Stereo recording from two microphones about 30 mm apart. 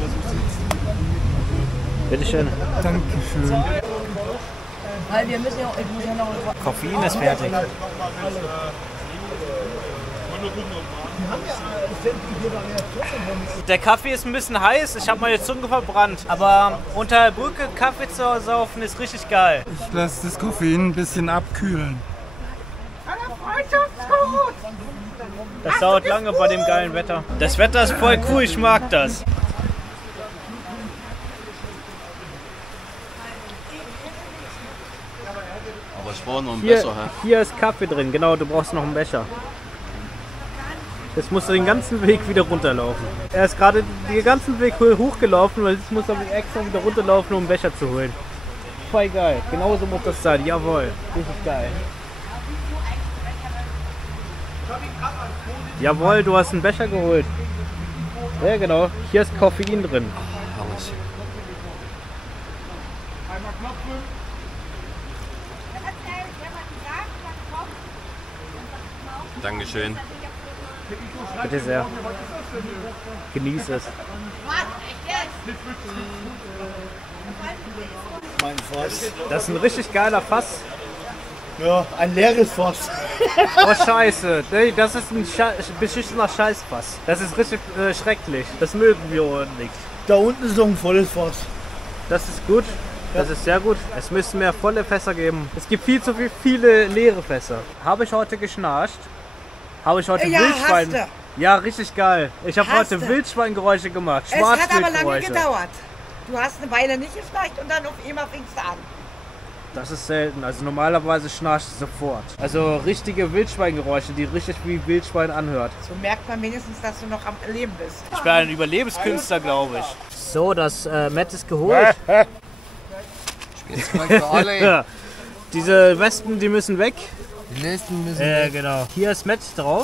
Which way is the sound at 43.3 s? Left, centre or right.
Centre.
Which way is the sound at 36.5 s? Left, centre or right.
Centre.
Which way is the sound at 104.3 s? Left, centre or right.
Centre.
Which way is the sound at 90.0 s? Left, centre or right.
Centre.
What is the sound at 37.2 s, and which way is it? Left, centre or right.
A man's voice, centre.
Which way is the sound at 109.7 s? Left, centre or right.
Centre.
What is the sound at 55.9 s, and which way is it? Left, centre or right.
Speech, centre.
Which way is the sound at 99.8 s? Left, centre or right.
Centre.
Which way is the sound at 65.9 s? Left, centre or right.
Right.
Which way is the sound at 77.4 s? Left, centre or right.
Right.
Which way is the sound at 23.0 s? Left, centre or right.
Right.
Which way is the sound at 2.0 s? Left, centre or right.
Centre.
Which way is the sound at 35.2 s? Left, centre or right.
Centre.